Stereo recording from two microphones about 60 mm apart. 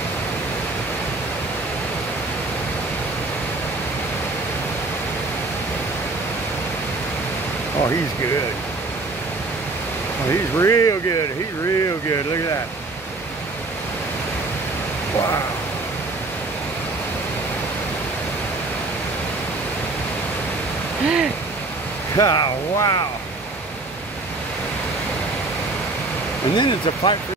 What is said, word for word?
Oh, he's good. Oh, he's real good. He's real good. Look at that. Wow. Oh, wow. And then it's a fight for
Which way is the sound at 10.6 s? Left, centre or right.
Left.